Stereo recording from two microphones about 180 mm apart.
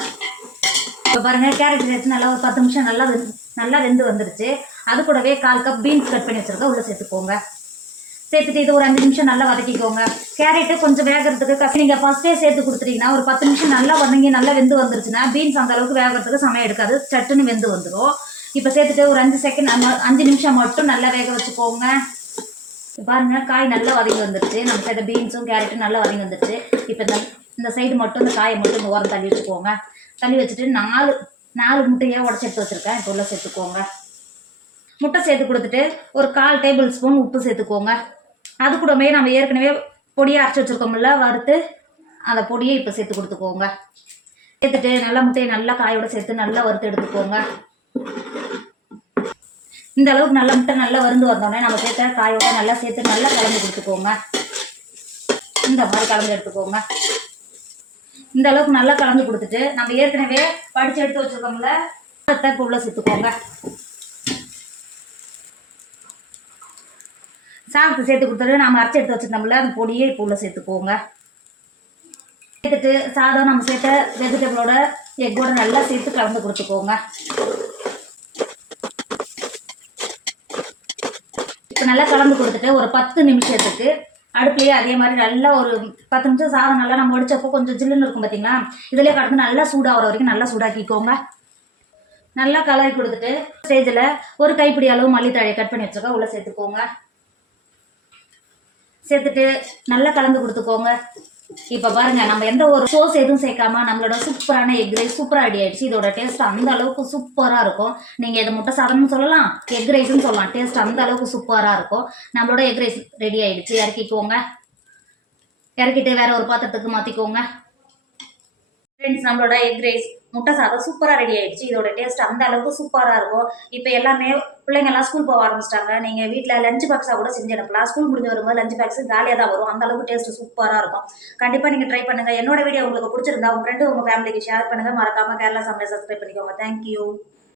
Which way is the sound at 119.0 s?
60° right (ahead or behind).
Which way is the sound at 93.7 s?
55° right (ahead or behind).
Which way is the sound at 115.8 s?
45° right (ahead or behind).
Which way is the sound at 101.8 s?
35° right (ahead or behind).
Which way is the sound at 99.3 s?
45° right (ahead or behind).